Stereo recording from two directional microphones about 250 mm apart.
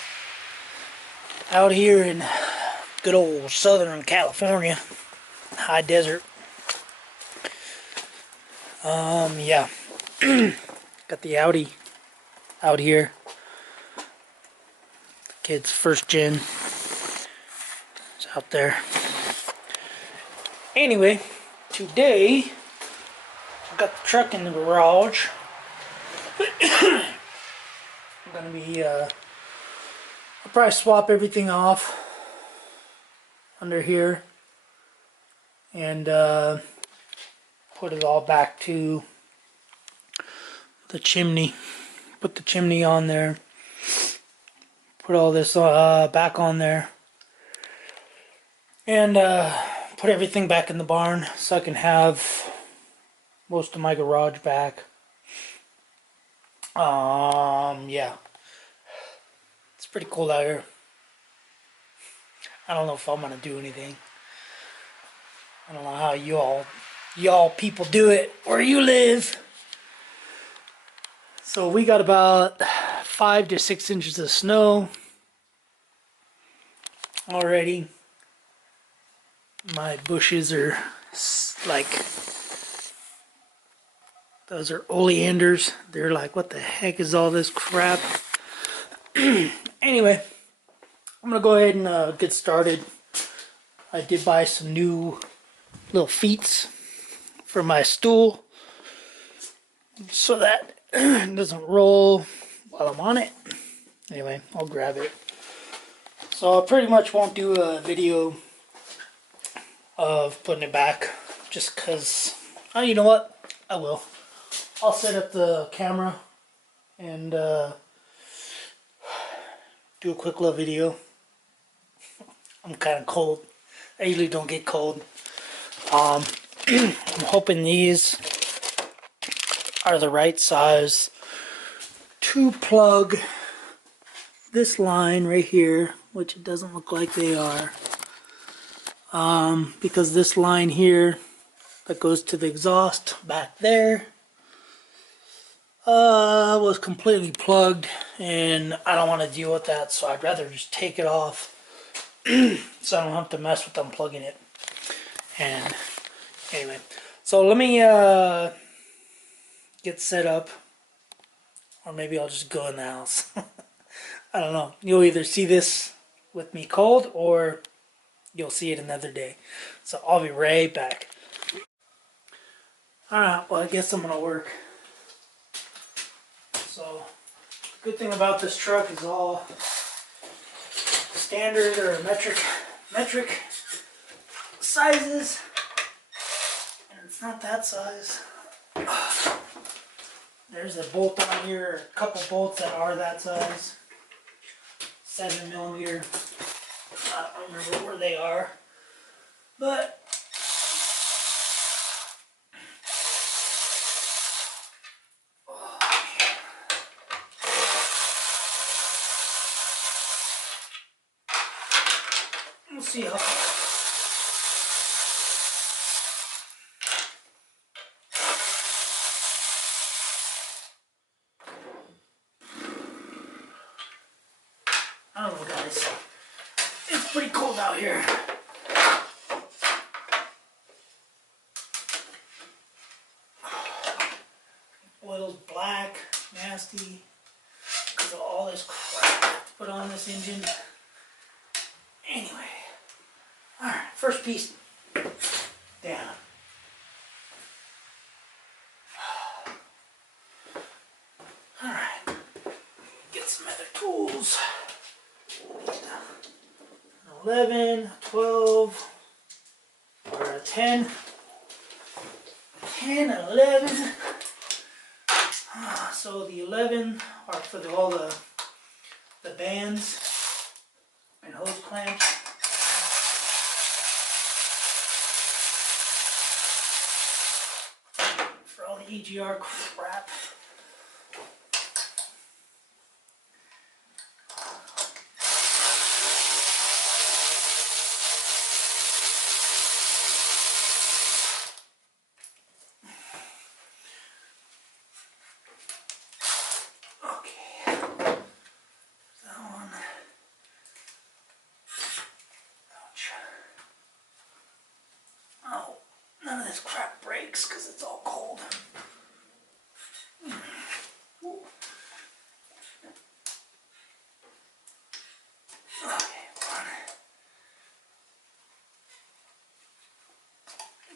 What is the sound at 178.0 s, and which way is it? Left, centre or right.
Speech, centre.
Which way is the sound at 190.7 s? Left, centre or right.
Centre.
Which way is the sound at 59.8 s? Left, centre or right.
Centre.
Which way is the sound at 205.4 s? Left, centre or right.
Centre.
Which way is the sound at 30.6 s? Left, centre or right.
Centre.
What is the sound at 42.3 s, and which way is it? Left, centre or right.
Speech, centre.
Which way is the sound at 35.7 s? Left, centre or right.
Centre.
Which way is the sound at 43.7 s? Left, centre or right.
Centre.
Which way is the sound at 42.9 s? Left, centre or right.
Centre.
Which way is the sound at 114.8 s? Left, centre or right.
Centre.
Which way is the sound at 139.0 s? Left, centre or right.
Centre.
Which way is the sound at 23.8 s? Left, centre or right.
Centre.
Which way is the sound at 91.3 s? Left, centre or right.
Centre.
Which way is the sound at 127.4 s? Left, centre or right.
Centre.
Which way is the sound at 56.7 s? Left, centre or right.
Centre.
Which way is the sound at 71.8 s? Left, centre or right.
Centre.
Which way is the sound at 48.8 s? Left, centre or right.
Centre.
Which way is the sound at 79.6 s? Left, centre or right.
Centre.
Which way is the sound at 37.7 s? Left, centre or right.
Centre.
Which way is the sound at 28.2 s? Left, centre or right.
Centre.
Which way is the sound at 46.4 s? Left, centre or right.
Centre.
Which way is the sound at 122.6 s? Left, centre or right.
Centre.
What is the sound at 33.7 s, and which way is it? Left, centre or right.
Speech, centre.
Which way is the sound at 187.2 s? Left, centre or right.
Centre.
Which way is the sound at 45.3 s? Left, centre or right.
Centre.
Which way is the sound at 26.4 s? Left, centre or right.
Centre.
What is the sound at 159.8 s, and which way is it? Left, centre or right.
Speech, centre.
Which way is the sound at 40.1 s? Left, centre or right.
Centre.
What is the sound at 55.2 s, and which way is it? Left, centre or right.
Sniff, centre.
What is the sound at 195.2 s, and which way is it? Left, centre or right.
Speech, centre.